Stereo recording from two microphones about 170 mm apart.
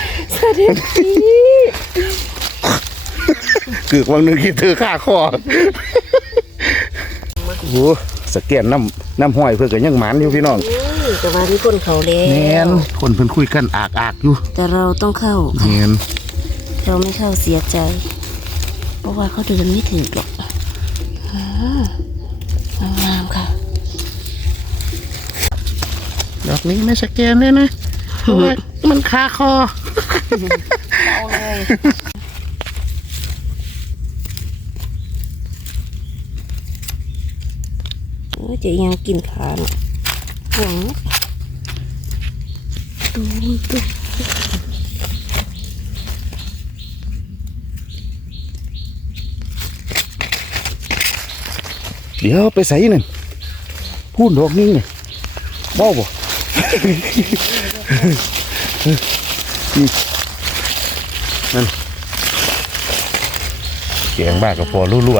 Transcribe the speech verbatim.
เสด็จพี่คือวันหนึ่งคิดถือข้าคอโอ้สแกนน้ำน้ำห้อยเพื่อกันยังหมานอยู่พี่น้องแต่ว่าที่คนเขาเลยแมนคนเพิ่นคุยกันอากอากอยู่แต่เราต้องเข้าแมนเราไม่เข้าเสียใจเพราะว่าเขาเดินไม่ถึงหรอกงามค่ะดอกนี้ไม่สแกนเลยนะเพราะว่ามันคาคอเอาเลยจะยังกินขาเนาะห่วงตุ้มตุ้มเดี๋ยวไปใส่หนึ่งพูดดอกนี้เนี่ยบ้าบ่นี่นั่นเสียงบ้ากับพอรั่ว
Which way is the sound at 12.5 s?
15° left (ahead or behind).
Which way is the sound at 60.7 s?
40° right (ahead or behind).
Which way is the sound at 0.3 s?
Centre (ahead or behind).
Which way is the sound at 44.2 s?
5° right (ahead or behind).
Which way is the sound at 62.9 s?
40° left (ahead or behind).